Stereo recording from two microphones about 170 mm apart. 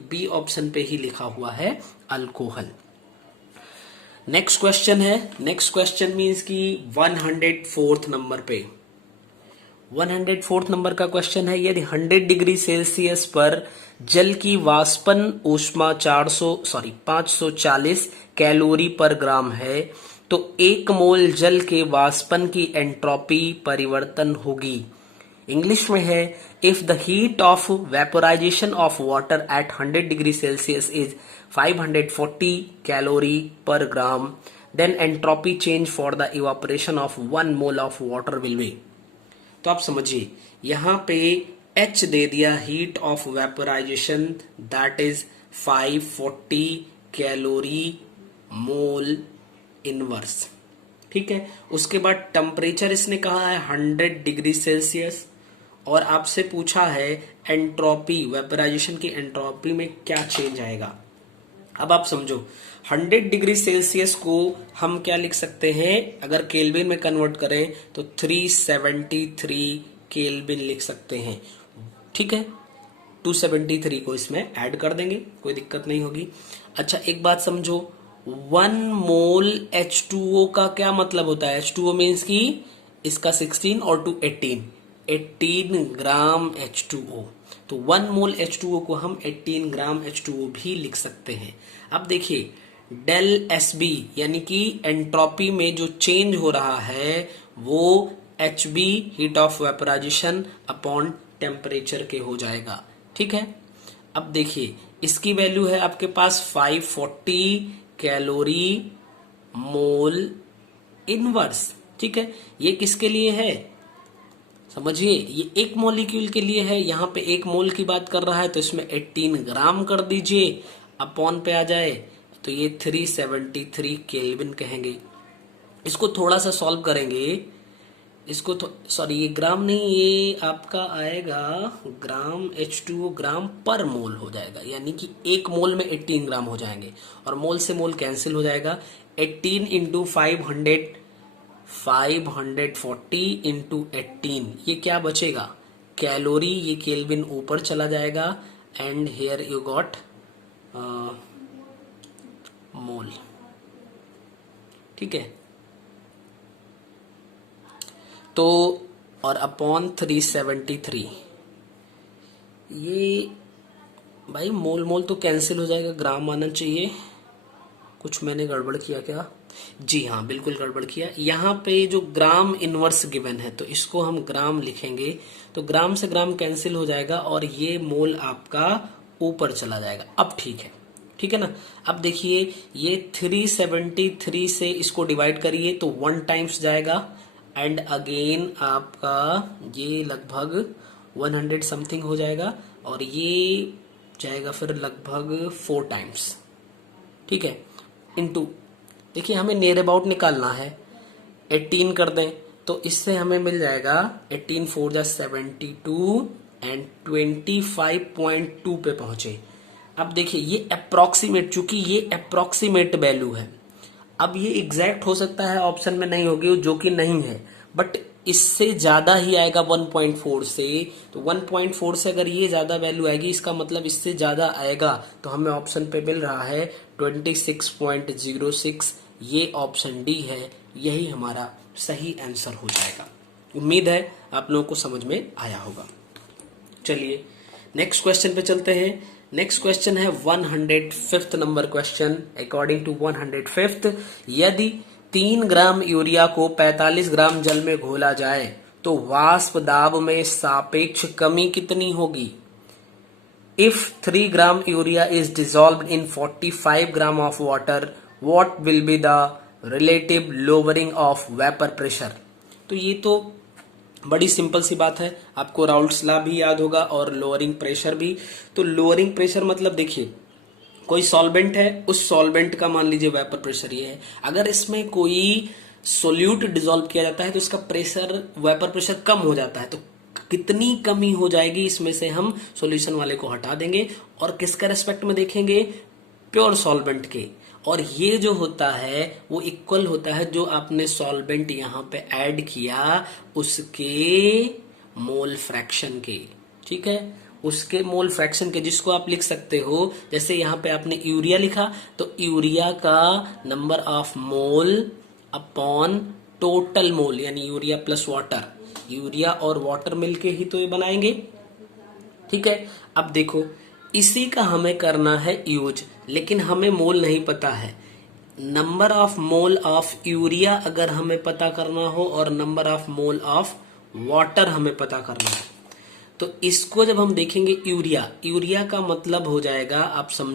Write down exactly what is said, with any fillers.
B option पे ही लिखा हुआ है अल्कोहल। नेक्स्ट क्वेश्चन है, नेक्स्ट क्वेश्चन मीन्स कि वन हंड्रेड फोर्थ नंबर पे, वन हंड्रेड फोर्थ नंबर का क्वेश्चन है, यदि हंड्रेड डिग्री सेल्सियस पर जल की वाष्पन ऊष्मा चार सौ सॉरी पाँच सौ चालीस कैलोरी पर ग्राम है तो एक मोल जल के वाष्पन की एंट्रोपी परिवर्तन होगी। इंग्लिश में है, if the heat of vaporisation of water at hundred degree Celsius is five hundred forty calorie पर gram then entropy change for the evaporation of one mole of water will be. तो आप समझिए यहां पे H दे दिया, heat of vaporisation that is five forty calorie mole inverse, ठीक है। उसके बाद टेम्परेचर इसने कहा है हंड्रेड डिग्री सेल्सियस और आपसे पूछा है एंट्रोपी, वेपोराइजेशन की एंट्रोपी में क्या चेंज आएगा। अब आप समझो हंड्रेड डिग्री सेल्सियस को हम क्या लिख सकते हैं, अगर केल्विन में कन्वर्ट करें तो थ्री सेवेंटी थ्री केल्विन लिख सकते हैं, ठीक है। टू सेवेंटी थ्री को इसमें ऐड कर देंगे, कोई दिक्कत नहीं होगी। अच्छा एक बात समझो, one mole H two O का क्या मतलब होता है, एच टू ओ मीन्स की इसका सिक्सटीन और to eighteen, eighteen gram H two O, तो one mole H two O को हम eighteen gram H two O भी लिख सकते हैं। अब देखिए डेल एस बी यानी कि एंट्रोपी में जो चेंज हो रहा है वो H B heat of vaporisation upon temperature के हो जाएगा, ठीक है। अब देखिए इसकी वैल्यू है आपके पास five forty calorie mole inverse, ठीक है। ये किसके लिए है समझिए, ये एक मॉलिक्यूल के लिए है, यहां पे एक मोल की बात कर रहा है तो इसमें एटीन ग्राम कर दीजिए, अपॉन पे आ जाए तो ये थ्री सेवेंटी थ्री केल्विन कहेंगे। इसको थोड़ा सा सॉल्व करेंगे, इसको तो सॉरी ये ग्राम नहीं, ये आपका आएगा ग्राम एच टू ओ ग्राम पर मोल हो जाएगा, यानी कि एक मोल में एटीन ग्राम हो जाएंगे और मोल से मोल कैंसिल हो जाएगा। Eighteen into five hundred five hundred forty into eighteen, ये क्या बचेगा कैलोरी, ये केल्विन ऊपर चला जाएगा एंड हियर यू गॉट मोल, ठीक है। तो और अपॉन थ्री सेवेंटी थ्री, ये भाई मोल मोल तो कैंसिल हो जाएगा, ग्राम आना चाहिए। कुछ मैंने गड़बड़ किया क्या? जी हाँ, बिल्कुल गड़बड़ किया। यहाँ पे जो ग्राम इनवर्स गिवन है तो इसको हम ग्राम लिखेंगे, तो ग्राम से ग्राम कैंसिल हो जाएगा और ये मोल आपका ऊपर चला जाएगा। अब ठीक है, ठीक है ना। अब देखिए ये तीन सौ तिहत्तर से इसको डिवाइड करिए तो वन टाइम्स जाएगा एंड अगेन आपका ये लगभग सौ समथिंग हो जाएगा और ये जाएगा फिर लगभग फोर टाइम्स, ठीक है, इनटू देखिए हमें नियर अबाउट निकालना है, अठारह कर दें तो इससे हमें मिल जाएगा अठारह फोर जा seventy two and twenty five point two पे पहुंचे। अब देखिए ये अप्रोक्सीमेट, चूंकि ये अप्रोक्सीमेट वैल्यू है, अब ये एग्जैक्ट हो सकता है ऑप्शन में नहीं होगी जो कि नहीं है, बट इससे ज्यादा ही आएगा वन पॉइंट फोर से, तो वन पॉइंट फोर से अगर ये ज्यादा वैल्यू आएगी इसका मतलब इससे ज्यादा आएगा, तो हमें ऑप्शन पे मिल रहा है twenty six point zero six, ये ऑप्शन डी है, यही हमारा सही आंसर हो जाएगा। उम्मीद है आप लोगों को समझ में आया होगा। चलिए नेक्स्ट क्वेश्चन पे चलते हैं। नेक्स्ट क्वेश्चन है one hundred fifth number question. According to one hundred fifth, यदि तीन ग्राम यूरिया को पैंतालीस ग्राम जल में घोला जाए तो वाष्प दाब में सापेक्ष कमी कितनी होगी? If three gram urea is dissolved in forty five gram of water, what will be the relative lowering of vapour pressure? तो ये तो बड़ी सिंपल सी बात है, आपको राउल्ट्स लॉ भी याद होगा और लोअरिंग प्रेशर भी। तो लोअरिंग प्रेशर मतलब देखिए कोई सॉल्वेंट है, उस सॉल्वेंट का मान लीजिए वेपर प्रेशर ये है, अगर इसमें कोई सोल्यूट डिसॉल्व किया जाता है तो इसका प्रेशर, वेपर प्रेशर कम हो जाता है, तो कितनी कमी हो जाएगी इसमें से हम सॉल्यूशन वाले को हटा देंगे और किसका रेस्पेक्ट में देखेंगे? प्योर सॉल्वेंट के। और ये जो होता है वो इक्वल होता है जो आपने सॉल्वेंट यहां पे ऐड किया उसके मोल फ्रैक्शन के, ठीक है, उसके मोल फ्रैक्शन के, जिसको आप लिख सकते हो जैसे यहाँ पे आपने यूरिया लिखा तो यूरिया का number of mole upon total mole, यानी यूरिया प्लस वाटर, यूरिया और वाटर मिलके ही तो ये बनाएंगे, ठीक है। अब देखो इसी का हमें करना है यूज, लेकिन हमें मोल नहीं पता है। Number of mole of urea अगर हमें पता करना हो और number of mole of water हमें पता करना है, तो इसको जब हम देखेंगे यूरिया, यूरिया का मतलब हो जाएगा, आप समझ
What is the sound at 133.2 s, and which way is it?
Speech, 35° right (ahead or behind).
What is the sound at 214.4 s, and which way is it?
Speech, 45° right (ahead or behind).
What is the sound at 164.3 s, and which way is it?
Speech, 35° right (ahead or behind).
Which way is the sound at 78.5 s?
45° right (ahead or behind).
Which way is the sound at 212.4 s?
35° right (ahead or behind).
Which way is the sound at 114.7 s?
30° right (ahead or behind).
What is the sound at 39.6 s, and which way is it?
Speech, 50° right (ahead or behind).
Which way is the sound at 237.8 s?
50° right (ahead or behind).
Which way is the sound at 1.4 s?
30° right (ahead or behind).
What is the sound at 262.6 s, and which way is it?
Speech, 35° right (ahead or behind).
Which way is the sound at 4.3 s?
35° right (ahead or behind).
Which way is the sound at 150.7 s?
45° right (ahead or behind).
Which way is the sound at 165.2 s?
35° right (ahead or behind).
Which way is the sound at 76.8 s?
45° right (ahead or behind).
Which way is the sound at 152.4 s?
35° right (ahead or behind).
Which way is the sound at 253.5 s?
10° right (ahead or behind).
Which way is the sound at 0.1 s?
65° right (ahead or behind).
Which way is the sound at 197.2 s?
30° right (ahead or behind).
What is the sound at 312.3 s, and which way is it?
A woman's voice, 20° right (ahead or behind).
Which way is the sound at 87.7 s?
40° right (ahead or behind).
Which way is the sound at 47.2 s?
45° right (ahead or behind).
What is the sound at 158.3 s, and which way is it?
Speech, 35° right (ahead or behind).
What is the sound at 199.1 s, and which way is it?
Speech, 25° right (ahead or behind).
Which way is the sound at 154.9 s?
45° right (ahead or behind).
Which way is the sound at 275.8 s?
50° right (ahead or behind).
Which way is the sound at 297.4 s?
5° right (ahead or behind).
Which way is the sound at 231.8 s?
45° right (ahead or behind).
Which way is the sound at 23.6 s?
10° right (ahead or behind).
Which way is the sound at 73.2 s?
30° right (ahead or behind).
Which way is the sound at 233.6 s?
40° right (ahead or behind).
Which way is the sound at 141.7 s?
35° right (ahead or behind).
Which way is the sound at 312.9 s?
45° right (ahead or behind).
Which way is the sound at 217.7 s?
30° right (ahead or behind).